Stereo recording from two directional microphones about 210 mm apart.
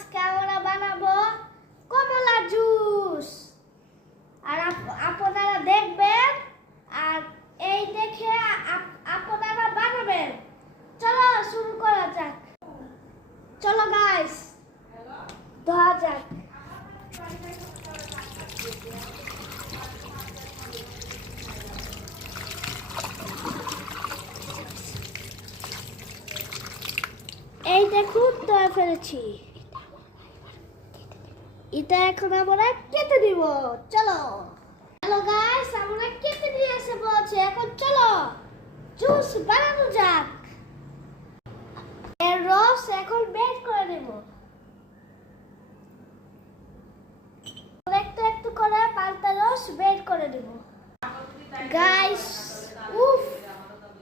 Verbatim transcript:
আজকে আমরা বানাবো কমলা জুস আর আপনারা দেখবেন আর এই দেখে আপনারা বানাবেন। চলো শুরু করা যাক। চলো গাইস ধোয়া যাক। এই দেখুন ধোয়া ফেলেছি, এটা এখন আমরা কেটে দিব। চলো হ্যালো গাইস, আমরা কেটে দিয়ে এসে বলছি, এখন চলো জুস বানানো যাক। এর রস এখন বের করে নেব। একটু একটু করে পাল্টা রস বের করে দেব গাইস। উফ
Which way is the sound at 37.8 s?
30° left (ahead or behind).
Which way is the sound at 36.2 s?
20° left (ahead or behind).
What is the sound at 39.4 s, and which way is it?
A child's voice, 45° left (ahead or behind).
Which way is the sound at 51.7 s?
15° left (ahead or behind).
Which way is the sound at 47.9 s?
15° left (ahead or behind).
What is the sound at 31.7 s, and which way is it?
A child's voice, 40° left (ahead or behind).